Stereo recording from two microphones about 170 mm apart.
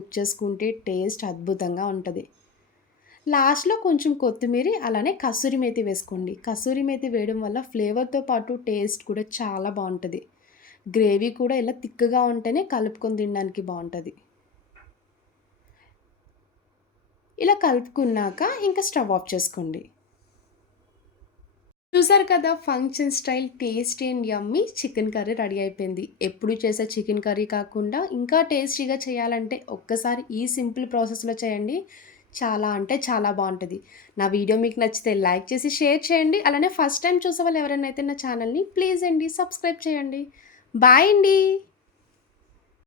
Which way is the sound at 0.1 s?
55° left (ahead or behind).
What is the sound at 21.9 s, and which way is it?
Speech, 75° left (ahead or behind).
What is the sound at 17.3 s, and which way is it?
A woman's voice, 55° left (ahead or behind).